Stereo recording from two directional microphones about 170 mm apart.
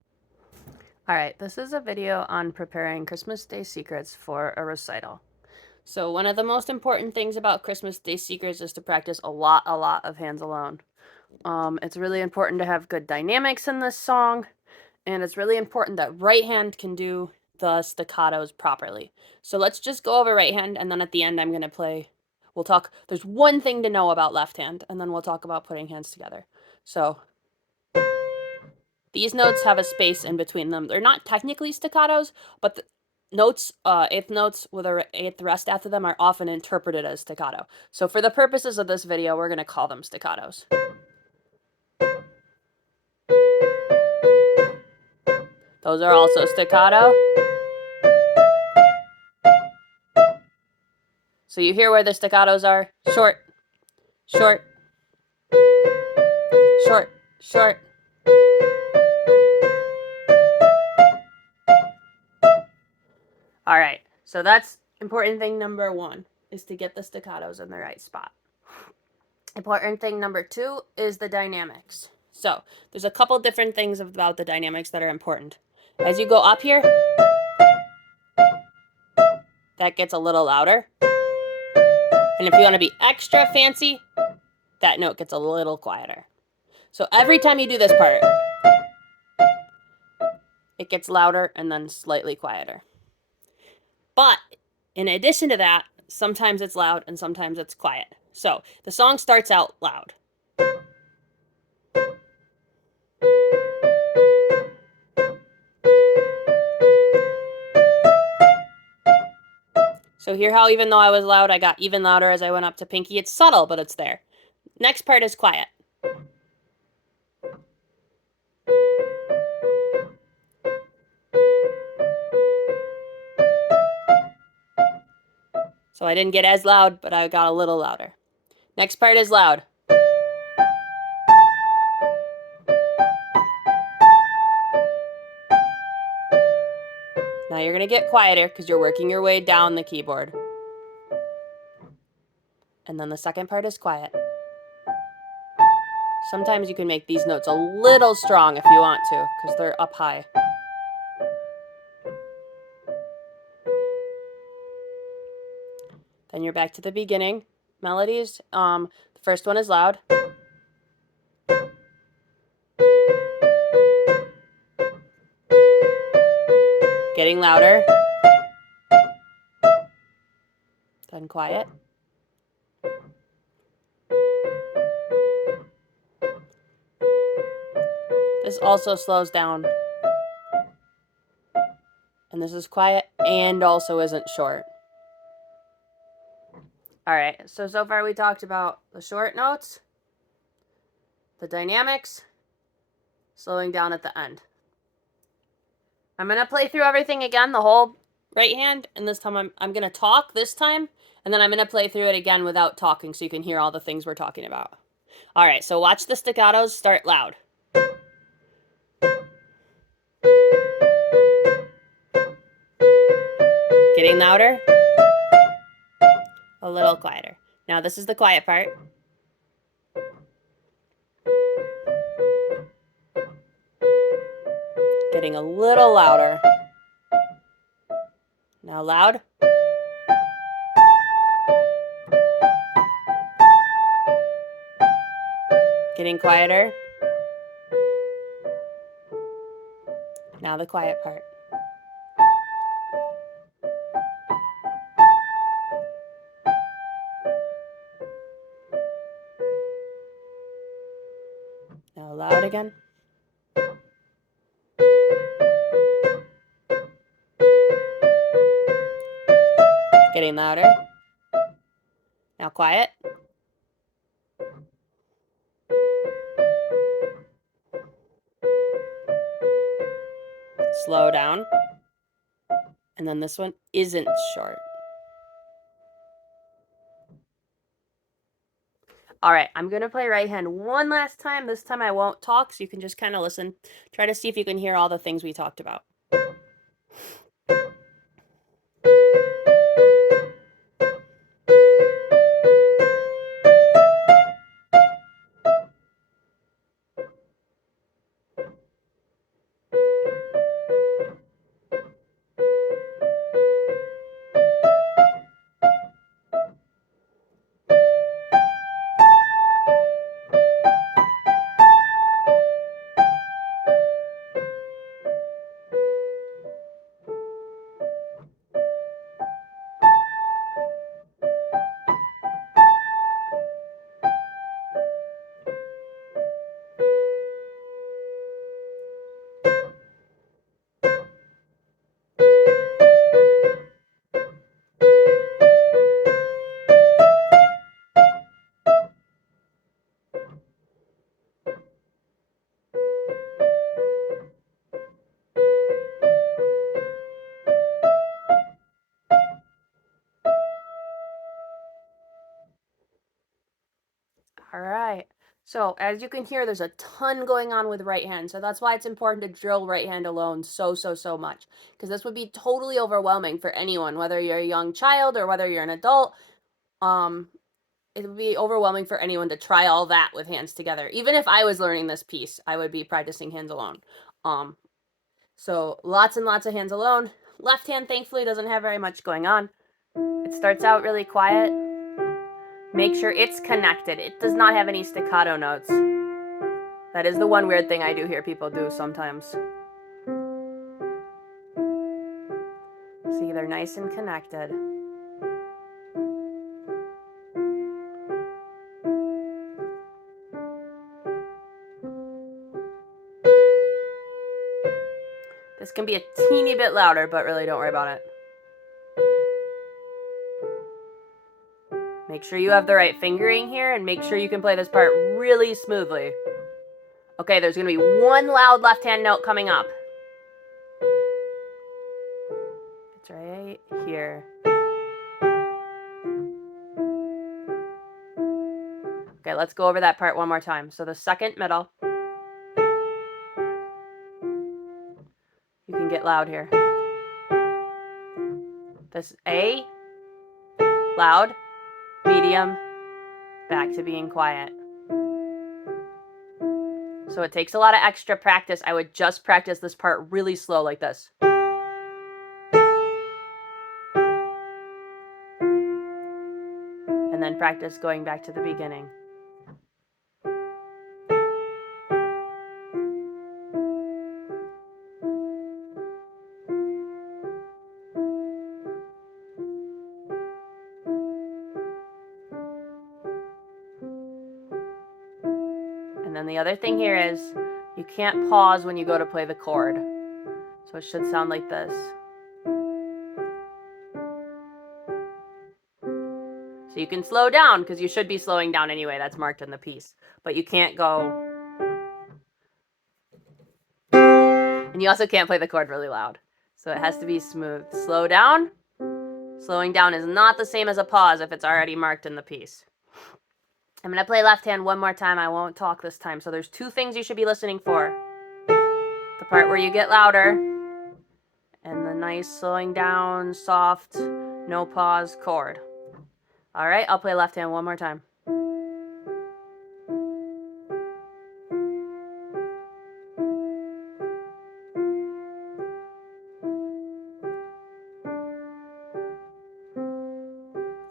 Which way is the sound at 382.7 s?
15° right (ahead or behind).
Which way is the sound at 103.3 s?
35° right (ahead or behind).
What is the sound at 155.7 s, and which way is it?
Speech, 30° right (ahead or behind).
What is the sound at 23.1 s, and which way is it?
Speech, 30° right (ahead or behind).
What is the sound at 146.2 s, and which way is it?
Speech, 35° right (ahead or behind).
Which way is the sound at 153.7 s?
35° right (ahead or behind).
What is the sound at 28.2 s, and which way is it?
Keyboard, 30° right (ahead or behind).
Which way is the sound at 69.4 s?
15° right (ahead or behind).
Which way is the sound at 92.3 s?
30° right (ahead or behind).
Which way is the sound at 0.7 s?
15° right (ahead or behind).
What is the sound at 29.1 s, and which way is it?
Speech, 30° right (ahead or behind).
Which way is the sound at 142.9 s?
30° right (ahead or behind).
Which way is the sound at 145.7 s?
Centre (ahead or behind).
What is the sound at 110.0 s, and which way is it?
Speech, 35° right (ahead or behind).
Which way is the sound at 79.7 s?
35° right (ahead or behind).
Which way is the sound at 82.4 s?
35° right (ahead or behind).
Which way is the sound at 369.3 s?
25° right (ahead or behind).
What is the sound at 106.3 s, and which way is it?
Music, 35° right (ahead or behind).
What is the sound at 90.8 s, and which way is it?
Speech, 30° right (ahead or behind).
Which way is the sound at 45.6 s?
30° right (ahead or behind).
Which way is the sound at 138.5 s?
35° right (ahead or behind).